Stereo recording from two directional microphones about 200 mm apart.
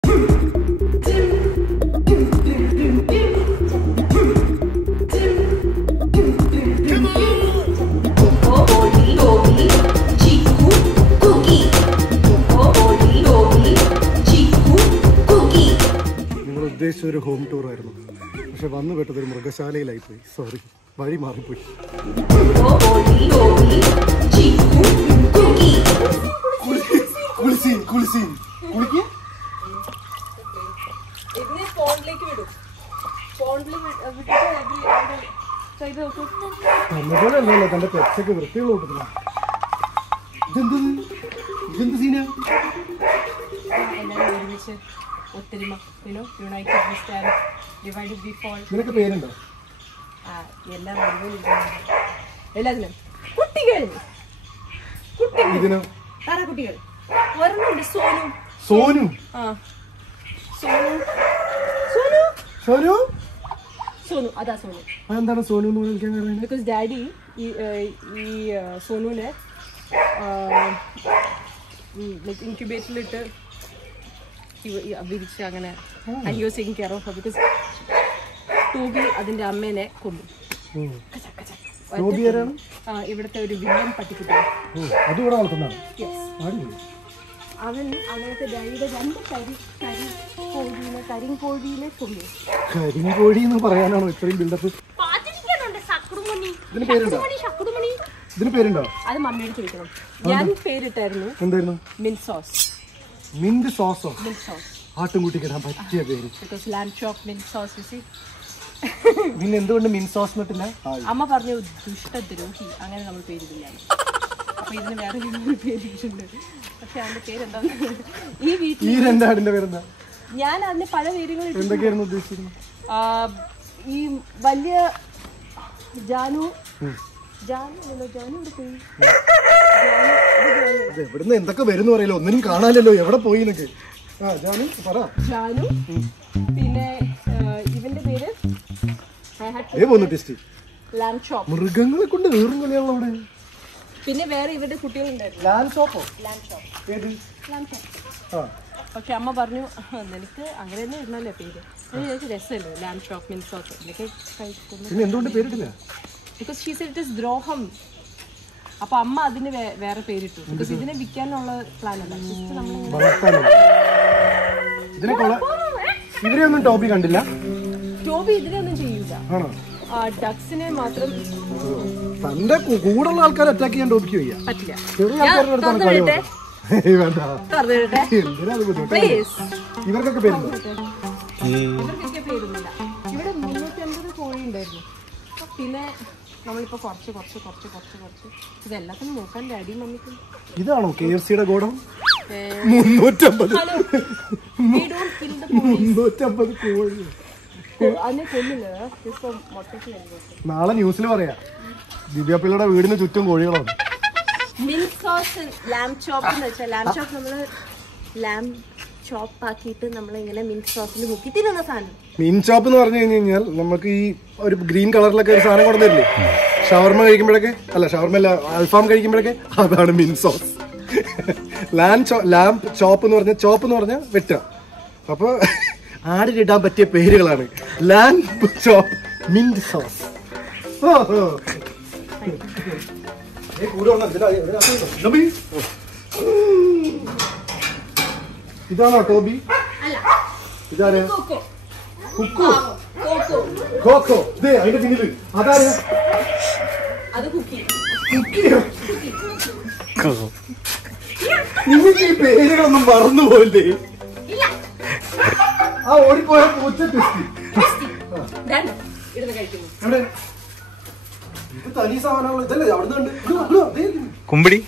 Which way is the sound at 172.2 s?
Centre (ahead or behind).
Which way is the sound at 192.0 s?
Centre (ahead or behind).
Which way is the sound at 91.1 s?
15° left (ahead or behind).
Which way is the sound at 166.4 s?
Centre (ahead or behind).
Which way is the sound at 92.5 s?
40° right (ahead or behind).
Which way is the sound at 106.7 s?
10° right (ahead or behind).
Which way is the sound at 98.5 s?
10° right (ahead or behind).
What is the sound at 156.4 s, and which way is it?
A woman's voice, centre (ahead or behind).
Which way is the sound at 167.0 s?
10° right (ahead or behind).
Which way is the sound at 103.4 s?
5° left (ahead or behind).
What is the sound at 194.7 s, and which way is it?
A woman's voice, 10° right (ahead or behind).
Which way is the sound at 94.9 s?
20° right (ahead or behind).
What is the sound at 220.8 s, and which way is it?
Speech, centre (ahead or behind).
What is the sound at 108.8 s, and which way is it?
Speech, centre (ahead or behind).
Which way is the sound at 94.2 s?
5° right (ahead or behind).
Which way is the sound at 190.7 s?
15° right (ahead or behind).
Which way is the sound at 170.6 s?
Centre (ahead or behind).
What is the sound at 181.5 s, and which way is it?
Music, 30° right (ahead or behind).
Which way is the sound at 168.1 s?
15° right (ahead or behind).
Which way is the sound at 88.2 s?
10° right (ahead or behind).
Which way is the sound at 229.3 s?
10° right (ahead or behind).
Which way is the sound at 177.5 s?
Centre (ahead or behind).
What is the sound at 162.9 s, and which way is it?
Chicken, 50° left (ahead or behind).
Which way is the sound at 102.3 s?
10° right (ahead or behind).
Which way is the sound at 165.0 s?
5° right (ahead or behind).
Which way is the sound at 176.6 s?
15° right (ahead or behind).